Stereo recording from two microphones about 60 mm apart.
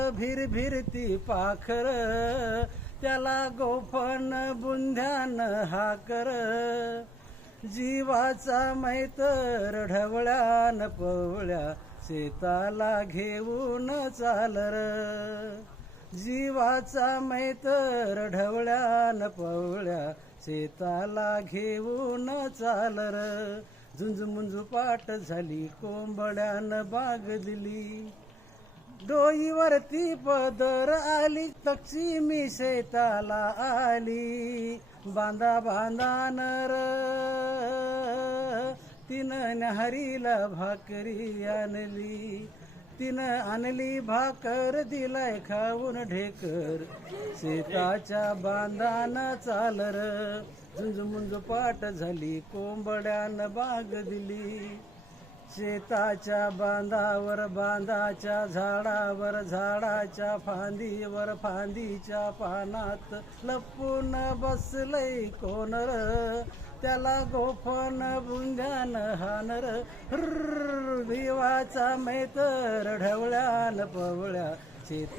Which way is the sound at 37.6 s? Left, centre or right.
Left.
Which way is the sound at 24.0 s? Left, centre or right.
Left.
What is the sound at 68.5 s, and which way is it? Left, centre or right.
Speech, left.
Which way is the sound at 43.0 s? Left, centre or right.
Left.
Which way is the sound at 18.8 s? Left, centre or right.
Left.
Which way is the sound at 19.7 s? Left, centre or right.
Left.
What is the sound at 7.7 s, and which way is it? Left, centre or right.
Speech, left.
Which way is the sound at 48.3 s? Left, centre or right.
Left.